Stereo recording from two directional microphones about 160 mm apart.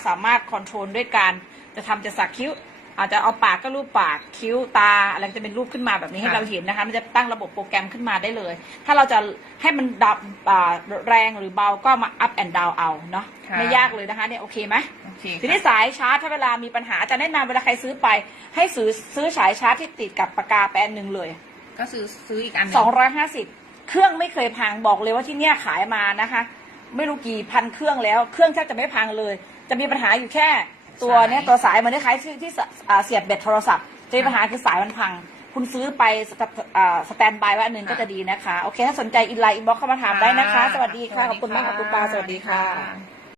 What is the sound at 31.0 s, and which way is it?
A woman's voice, centre (ahead or behind).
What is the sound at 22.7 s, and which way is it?
A woman's voice, centre (ahead or behind).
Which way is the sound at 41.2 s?
30° left (ahead or behind).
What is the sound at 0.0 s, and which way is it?
A woman's voice, centre (ahead or behind).